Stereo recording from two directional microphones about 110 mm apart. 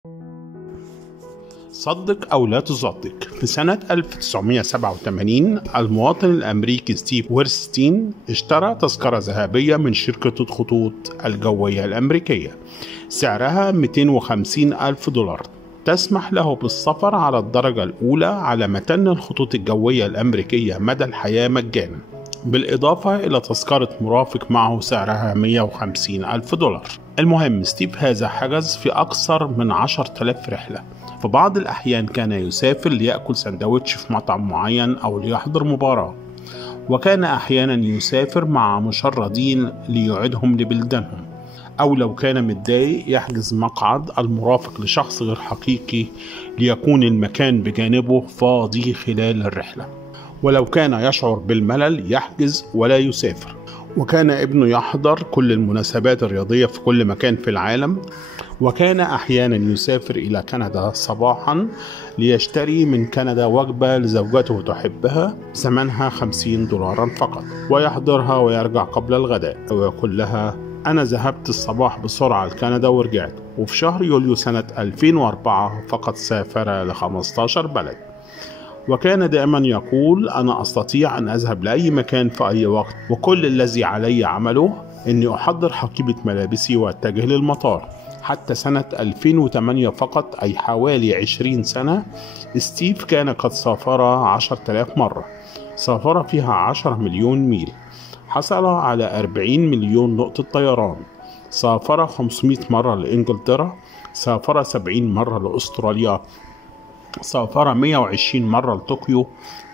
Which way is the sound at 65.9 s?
25° left (ahead or behind).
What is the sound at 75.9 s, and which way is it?
Speech, 5° left (ahead or behind).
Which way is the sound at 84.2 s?
25° left (ahead or behind).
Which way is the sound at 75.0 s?
5° left (ahead or behind).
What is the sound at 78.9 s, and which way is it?
Speech, 15° left (ahead or behind).